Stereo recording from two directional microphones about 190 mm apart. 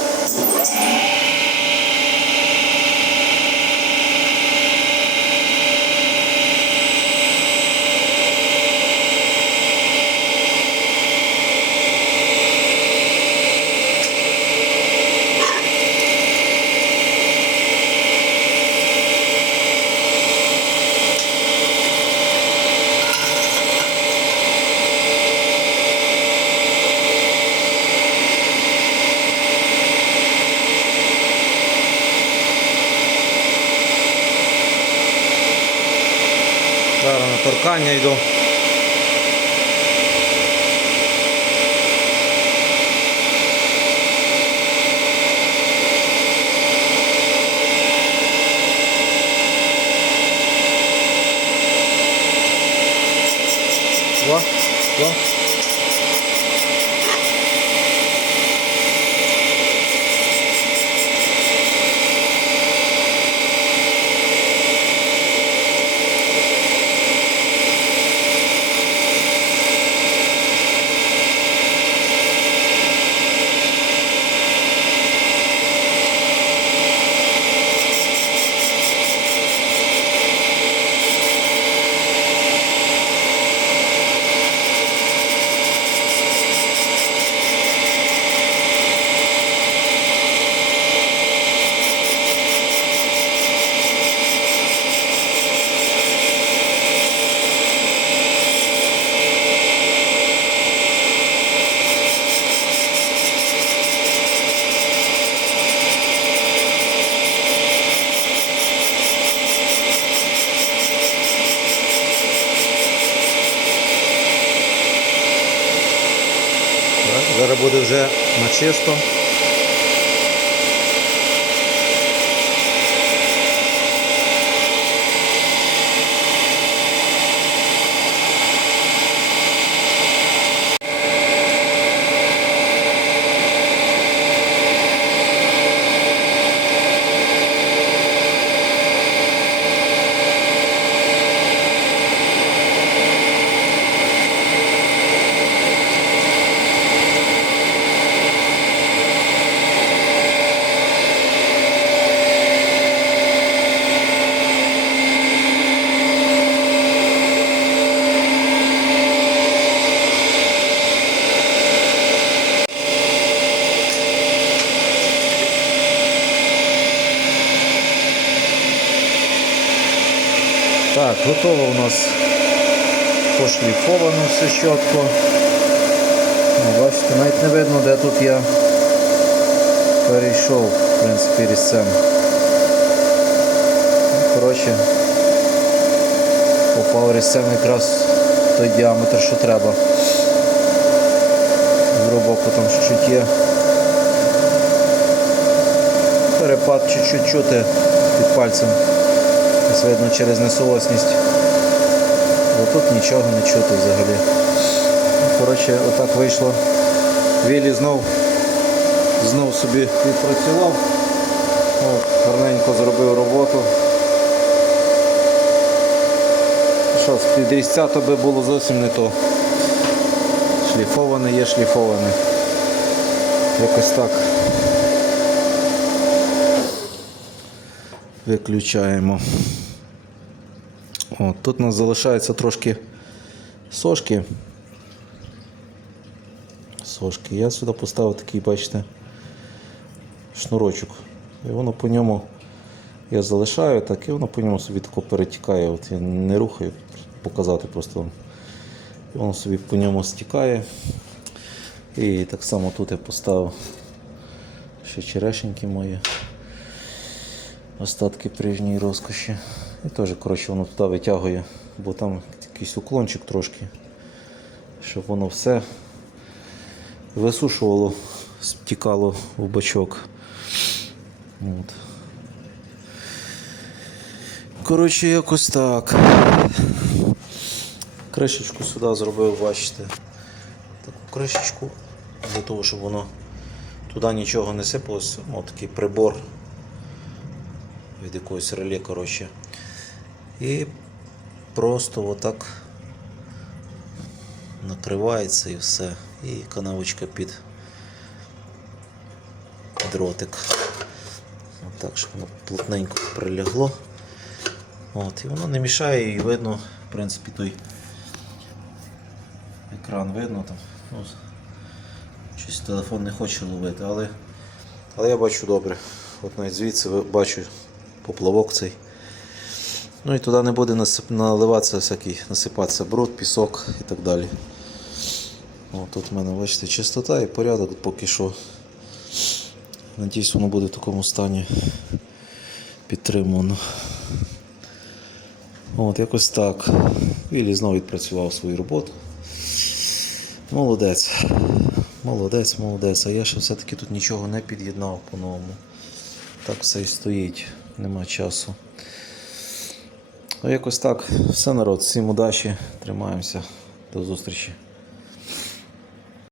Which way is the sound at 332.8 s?
50° left (ahead or behind).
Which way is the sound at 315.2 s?
15° left (ahead or behind).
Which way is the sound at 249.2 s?
15° right (ahead or behind).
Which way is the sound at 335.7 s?
45° left (ahead or behind).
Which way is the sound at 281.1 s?
5° left (ahead or behind).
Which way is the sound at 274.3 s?
40° right (ahead or behind).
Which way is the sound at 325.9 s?
35° left (ahead or behind).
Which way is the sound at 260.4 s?
10° right (ahead or behind).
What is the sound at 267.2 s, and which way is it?
Speech, 10° right (ahead or behind).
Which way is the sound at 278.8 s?
5° right (ahead or behind).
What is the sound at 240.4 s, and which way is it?
Speech, 15° right (ahead or behind).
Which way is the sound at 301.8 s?
5° right (ahead or behind).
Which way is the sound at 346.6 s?
15° left (ahead or behind).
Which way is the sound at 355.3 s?
15° right (ahead or behind).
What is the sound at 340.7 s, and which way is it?
Speech, 45° left (ahead or behind).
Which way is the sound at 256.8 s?
10° right (ahead or behind).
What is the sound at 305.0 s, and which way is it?
Speech, 5° left (ahead or behind).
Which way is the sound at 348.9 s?
Centre (ahead or behind).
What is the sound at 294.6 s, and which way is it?
Speech, centre (ahead or behind).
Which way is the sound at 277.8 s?
20° right (ahead or behind).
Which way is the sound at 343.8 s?
25° left (ahead or behind).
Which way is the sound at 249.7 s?
35° right (ahead or behind).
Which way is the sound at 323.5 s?
25° left (ahead or behind).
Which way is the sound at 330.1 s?
40° left (ahead or behind).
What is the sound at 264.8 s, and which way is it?
Speech, 10° right (ahead or behind).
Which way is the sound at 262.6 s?
15° right (ahead or behind).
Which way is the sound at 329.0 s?
30° left (ahead or behind).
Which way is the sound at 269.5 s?
65° right (ahead or behind).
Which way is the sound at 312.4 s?
5° left (ahead or behind).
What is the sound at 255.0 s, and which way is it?
Speech, 20° right (ahead or behind).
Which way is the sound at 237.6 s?
15° right (ahead or behind).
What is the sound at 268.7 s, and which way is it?
Speech, 90° right.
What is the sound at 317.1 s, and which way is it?
Speech, 15° left (ahead or behind).